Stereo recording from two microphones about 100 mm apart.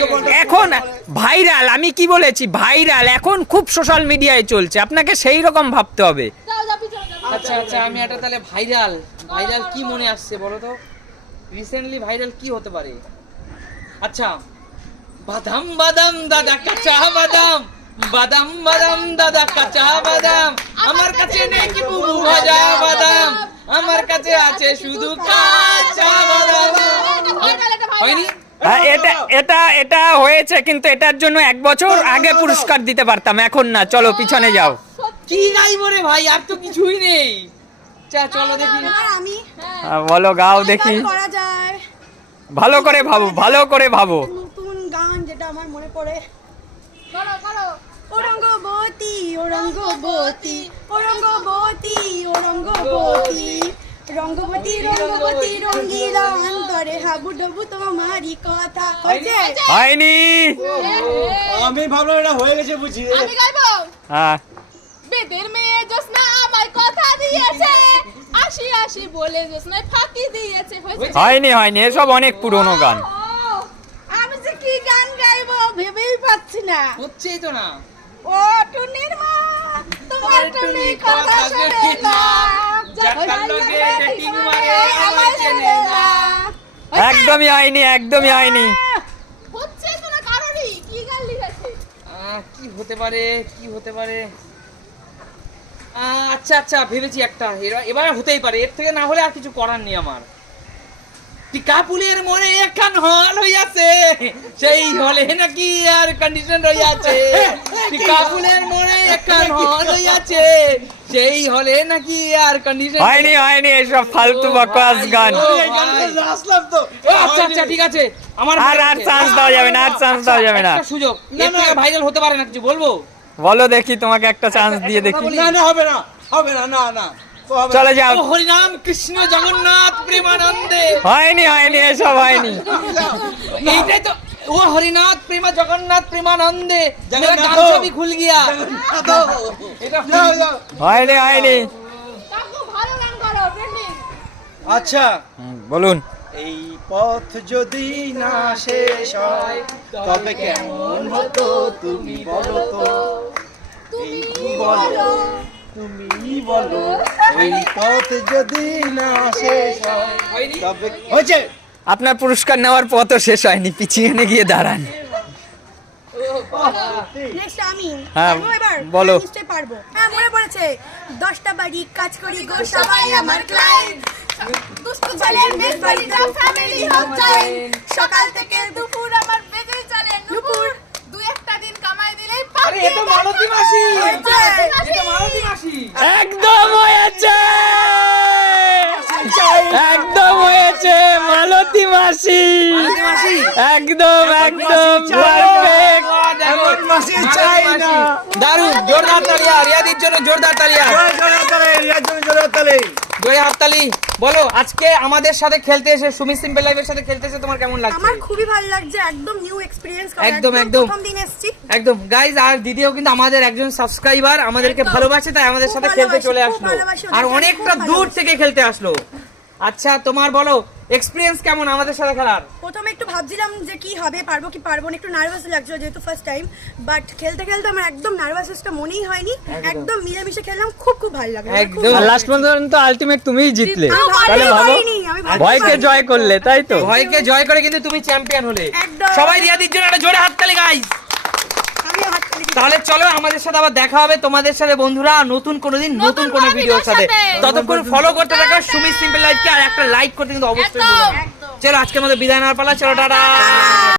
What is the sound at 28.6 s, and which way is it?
A man's voice, 25° right (ahead or behind).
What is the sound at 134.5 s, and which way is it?
A man's voice, 55° right (ahead or behind).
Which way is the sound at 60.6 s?
45° right (ahead or behind).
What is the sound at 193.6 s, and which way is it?
Speech, 40° right (ahead or behind).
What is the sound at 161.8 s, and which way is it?
A man's voice, 35° right (ahead or behind).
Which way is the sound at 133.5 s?
75° right (ahead or behind).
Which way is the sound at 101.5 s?
45° right (ahead or behind).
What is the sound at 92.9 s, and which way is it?
A man's voice, 40° right (ahead or behind).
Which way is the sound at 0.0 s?
40° right (ahead or behind).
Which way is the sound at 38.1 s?
40° right (ahead or behind).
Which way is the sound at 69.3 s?
45° right (ahead or behind).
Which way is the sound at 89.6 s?
30° right (ahead or behind).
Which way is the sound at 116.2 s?
45° right (ahead or behind).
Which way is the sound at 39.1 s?
45° right (ahead or behind).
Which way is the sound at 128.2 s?
50° right (ahead or behind).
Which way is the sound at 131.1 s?
25° right (ahead or behind).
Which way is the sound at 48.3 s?
40° right (ahead or behind).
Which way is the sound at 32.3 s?
35° right (ahead or behind).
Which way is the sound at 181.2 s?
25° right (ahead or behind).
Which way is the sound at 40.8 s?
40° right (ahead or behind).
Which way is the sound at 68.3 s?
40° right (ahead or behind).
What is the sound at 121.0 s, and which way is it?
A man's voice, 55° right (ahead or behind).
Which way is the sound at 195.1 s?
30° right (ahead or behind).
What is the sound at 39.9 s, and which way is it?
A man's voice, 25° right (ahead or behind).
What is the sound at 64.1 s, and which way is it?
Speech, 25° right (ahead or behind).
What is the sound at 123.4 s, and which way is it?
A man's voice, 30° right (ahead or behind).